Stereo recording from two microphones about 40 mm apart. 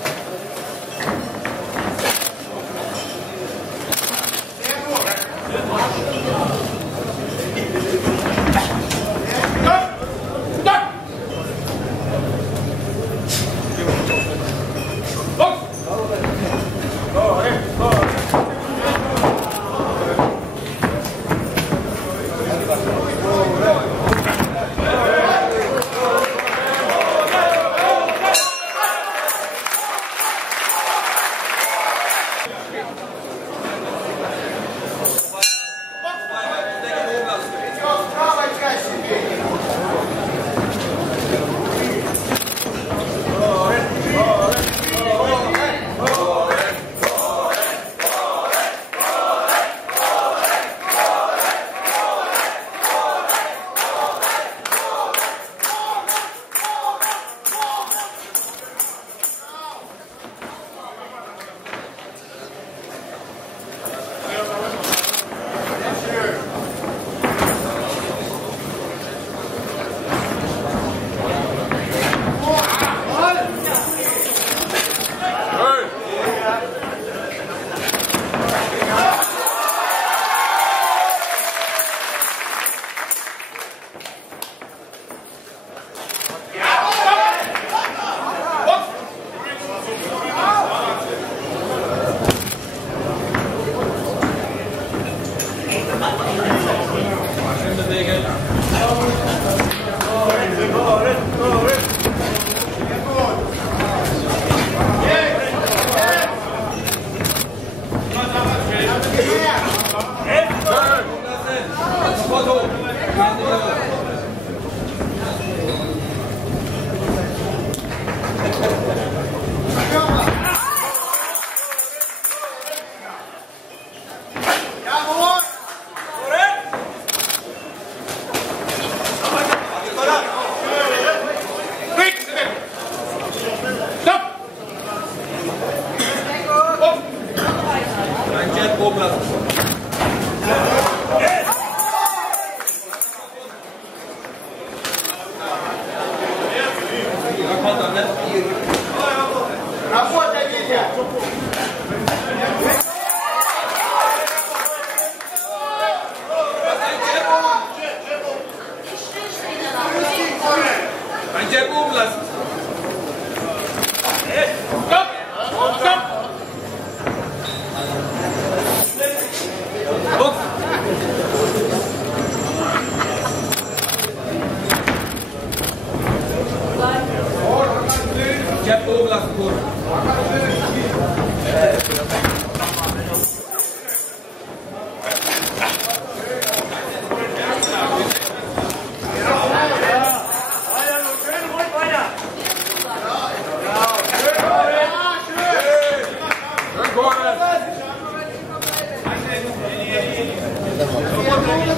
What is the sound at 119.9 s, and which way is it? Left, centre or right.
Music, left.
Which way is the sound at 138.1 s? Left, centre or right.
Centre.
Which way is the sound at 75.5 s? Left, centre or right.
Right.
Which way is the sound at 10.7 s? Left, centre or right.
Centre.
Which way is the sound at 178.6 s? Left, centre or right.
Right.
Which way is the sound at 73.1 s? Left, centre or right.
Right.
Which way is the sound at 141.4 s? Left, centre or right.
Left.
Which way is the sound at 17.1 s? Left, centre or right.
Right.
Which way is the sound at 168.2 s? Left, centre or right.
Centre.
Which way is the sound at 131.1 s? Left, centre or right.
Left.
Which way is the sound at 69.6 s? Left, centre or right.
Left.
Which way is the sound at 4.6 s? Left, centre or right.
Left.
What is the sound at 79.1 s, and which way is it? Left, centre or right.
Basketball bounce, left.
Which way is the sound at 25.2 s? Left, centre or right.
Right.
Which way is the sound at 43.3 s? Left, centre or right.
Right.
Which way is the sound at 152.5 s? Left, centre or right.
Left.